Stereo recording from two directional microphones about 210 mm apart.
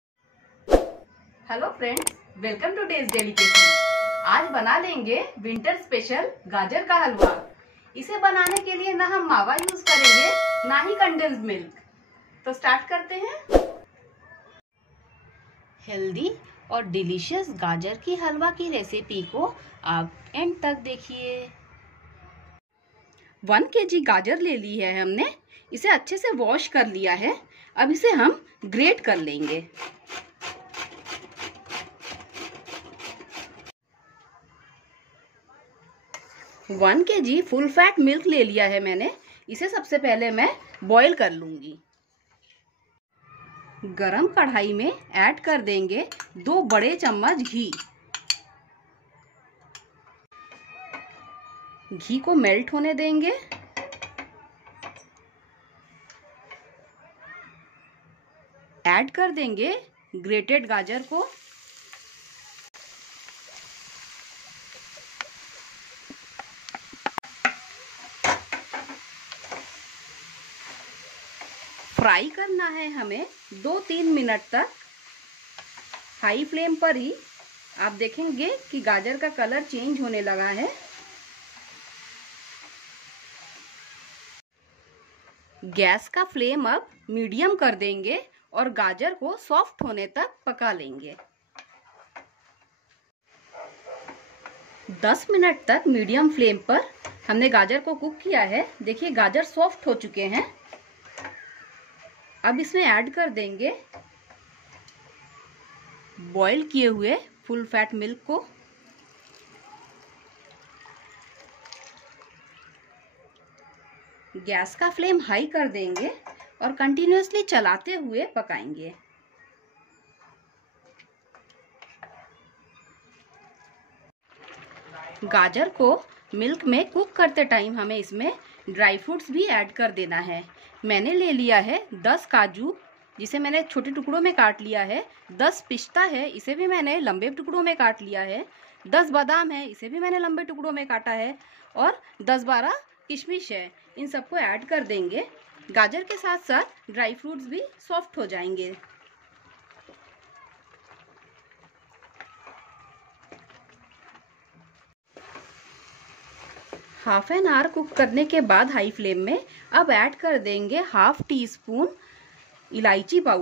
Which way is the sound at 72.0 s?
55° right (ahead or behind).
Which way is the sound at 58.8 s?
60° right (ahead or behind).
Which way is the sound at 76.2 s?
50° right (ahead or behind).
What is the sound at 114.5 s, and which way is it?
A woman's voice, 50° right (ahead or behind).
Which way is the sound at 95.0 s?
55° right (ahead or behind).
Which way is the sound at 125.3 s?
60° right (ahead or behind).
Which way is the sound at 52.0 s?
50° right (ahead or behind).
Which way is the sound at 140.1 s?
60° right (ahead or behind).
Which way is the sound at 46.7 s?
50° right (ahead or behind).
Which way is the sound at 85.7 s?
55° right (ahead or behind).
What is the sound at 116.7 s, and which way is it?
Speech, 55° right (ahead or behind).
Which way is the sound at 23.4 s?
50° right (ahead or behind).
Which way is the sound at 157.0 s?
55° right (ahead or behind).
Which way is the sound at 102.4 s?
50° right (ahead or behind).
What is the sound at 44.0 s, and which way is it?
A woman's voice, 50° right (ahead or behind).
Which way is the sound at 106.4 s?
60° right (ahead or behind).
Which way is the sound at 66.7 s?
5° left (ahead or behind).